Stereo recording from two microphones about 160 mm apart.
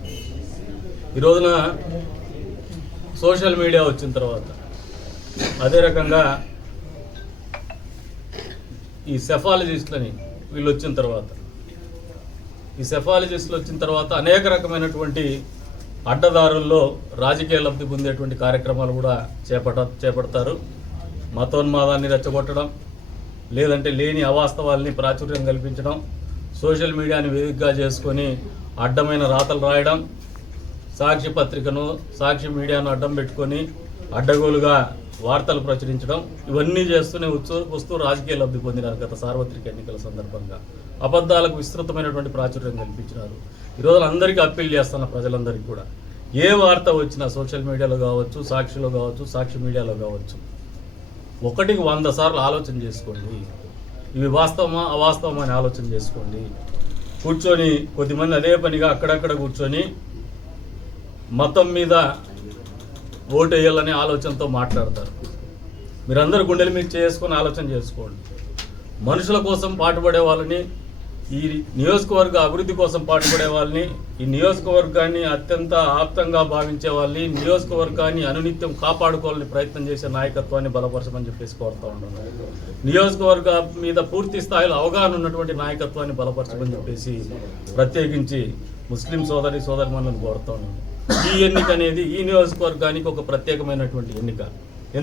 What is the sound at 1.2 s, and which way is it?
A man's voice, centre (ahead or behind).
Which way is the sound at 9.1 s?
Centre (ahead or behind).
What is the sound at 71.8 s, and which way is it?
A man's voice, centre (ahead or behind).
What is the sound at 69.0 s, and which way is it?
A man's voice, centre (ahead or behind).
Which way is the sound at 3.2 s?
Centre (ahead or behind).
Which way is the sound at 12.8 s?
5° right (ahead or behind).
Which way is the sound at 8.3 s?
65° right (ahead or behind).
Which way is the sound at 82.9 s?
Centre (ahead or behind).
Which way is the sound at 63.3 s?
Centre (ahead or behind).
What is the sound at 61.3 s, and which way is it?
A man's voice, 5° left (ahead or behind).